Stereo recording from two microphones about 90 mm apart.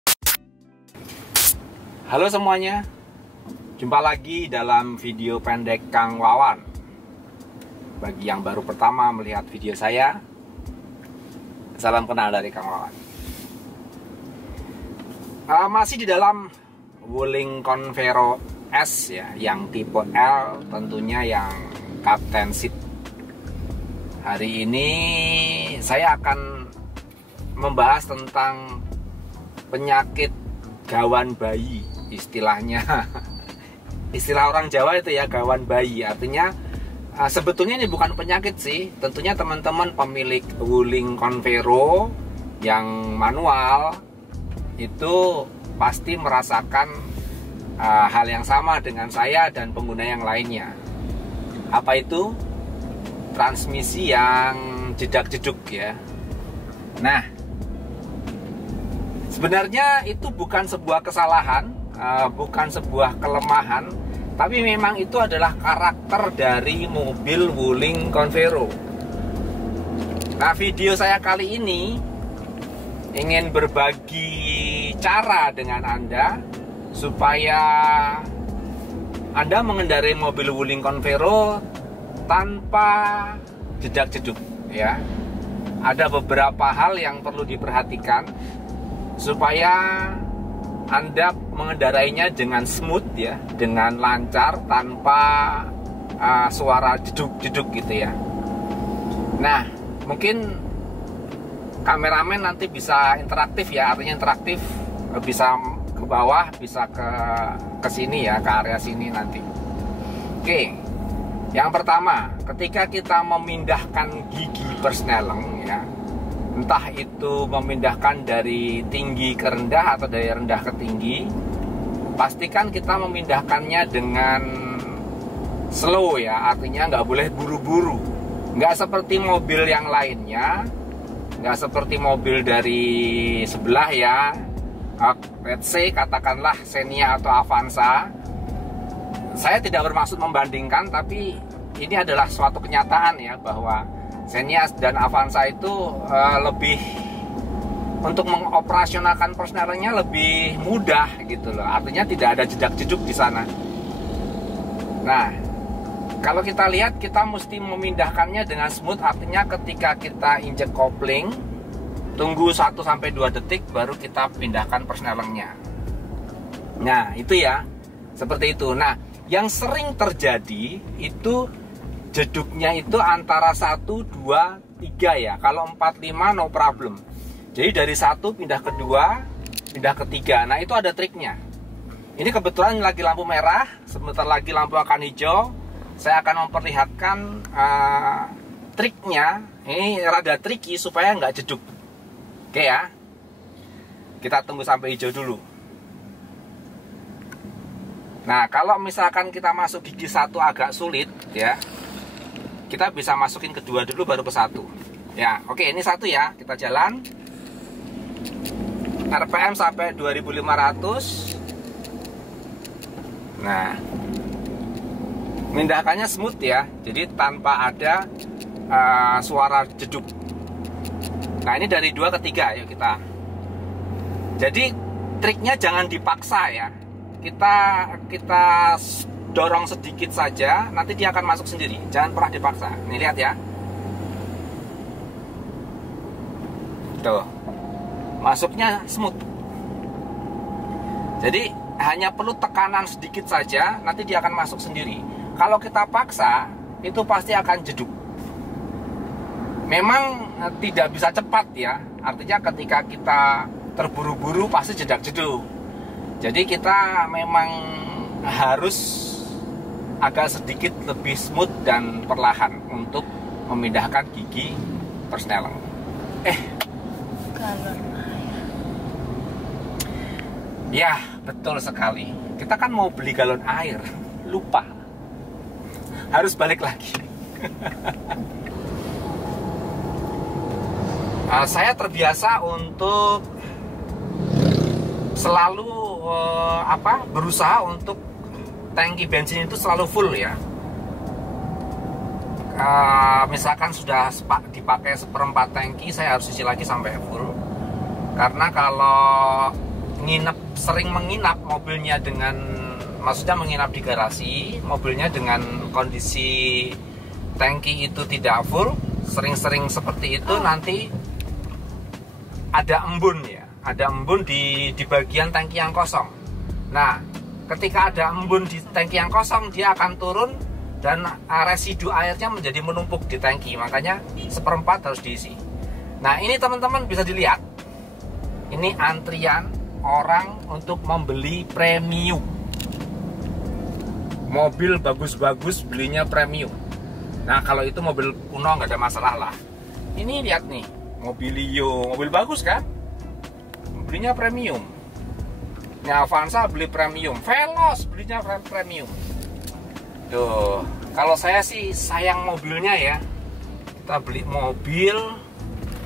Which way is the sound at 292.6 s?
10° left (ahead or behind).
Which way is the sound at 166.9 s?
10° left (ahead or behind).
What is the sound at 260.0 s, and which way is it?
Speech, 10° left (ahead or behind).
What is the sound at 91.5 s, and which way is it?
Speech, 10° left (ahead or behind).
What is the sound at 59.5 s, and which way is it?
Speech, 5° left (ahead or behind).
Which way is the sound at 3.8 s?
10° left (ahead or behind).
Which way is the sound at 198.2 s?
10° left (ahead or behind).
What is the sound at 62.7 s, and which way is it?
Speech, 15° left (ahead or behind).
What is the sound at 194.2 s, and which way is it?
A man's voice, 10° left (ahead or behind).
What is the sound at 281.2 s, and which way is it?
Speech, 10° left (ahead or behind).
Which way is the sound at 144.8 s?
10° left (ahead or behind).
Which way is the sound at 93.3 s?
15° left (ahead or behind).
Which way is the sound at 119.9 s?
5° left (ahead or behind).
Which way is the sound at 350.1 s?
Centre (ahead or behind).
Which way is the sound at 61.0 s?
10° left (ahead or behind).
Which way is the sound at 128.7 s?
15° left (ahead or behind).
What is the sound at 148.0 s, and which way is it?
Speech, 5° left (ahead or behind).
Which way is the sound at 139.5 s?
5° left (ahead or behind).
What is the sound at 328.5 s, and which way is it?
A man's voice, 15° left (ahead or behind).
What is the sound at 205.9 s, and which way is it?
Speech, centre (ahead or behind).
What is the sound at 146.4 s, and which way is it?
Speech, 20° left (ahead or behind).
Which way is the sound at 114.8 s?
5° left (ahead or behind).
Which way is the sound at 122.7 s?
10° left (ahead or behind).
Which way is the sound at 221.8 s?
5° left (ahead or behind).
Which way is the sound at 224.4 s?
5° left (ahead or behind).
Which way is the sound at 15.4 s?
15° left (ahead or behind).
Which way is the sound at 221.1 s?
10° left (ahead or behind).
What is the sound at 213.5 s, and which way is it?
Vehicle, 10° left (ahead or behind).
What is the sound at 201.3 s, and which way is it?
A man's voice, 10° left (ahead or behind).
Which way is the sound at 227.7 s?
Centre (ahead or behind).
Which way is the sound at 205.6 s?
15° right (ahead or behind).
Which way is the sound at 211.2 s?
15° left (ahead or behind).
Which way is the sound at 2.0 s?
5° left (ahead or behind).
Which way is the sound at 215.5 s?
5° left (ahead or behind).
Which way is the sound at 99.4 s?
10° left (ahead or behind).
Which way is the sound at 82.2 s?
Centre (ahead or behind).